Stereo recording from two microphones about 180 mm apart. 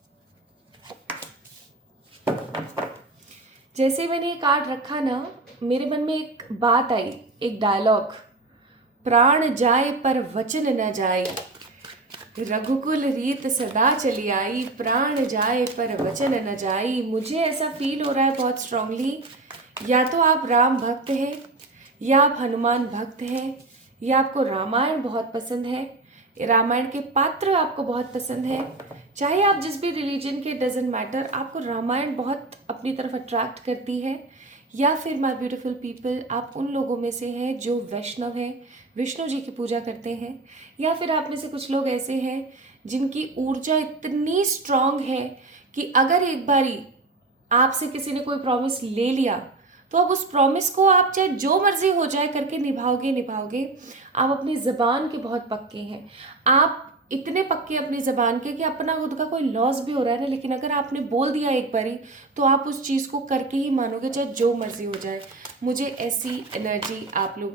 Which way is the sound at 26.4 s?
45° right (ahead or behind).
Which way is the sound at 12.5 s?
45° right (ahead or behind).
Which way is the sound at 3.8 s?
35° right (ahead or behind).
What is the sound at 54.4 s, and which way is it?
A woman's voice, 25° right (ahead or behind).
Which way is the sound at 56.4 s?
40° right (ahead or behind).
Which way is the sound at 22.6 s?
40° right (ahead or behind).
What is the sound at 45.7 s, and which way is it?
A woman's voice, 45° right (ahead or behind).